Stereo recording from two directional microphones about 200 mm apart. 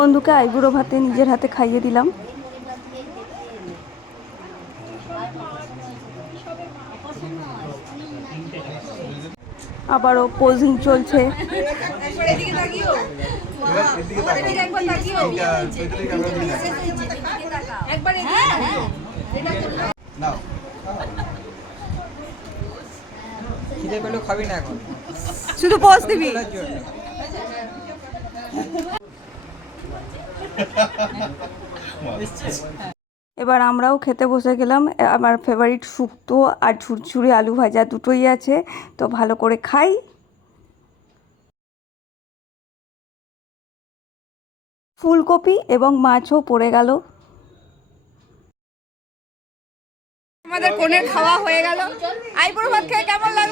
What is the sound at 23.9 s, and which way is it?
Speech, 5° right (ahead or behind).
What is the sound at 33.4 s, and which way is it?
Speech, 20° left (ahead or behind).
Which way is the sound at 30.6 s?
35° left (ahead or behind).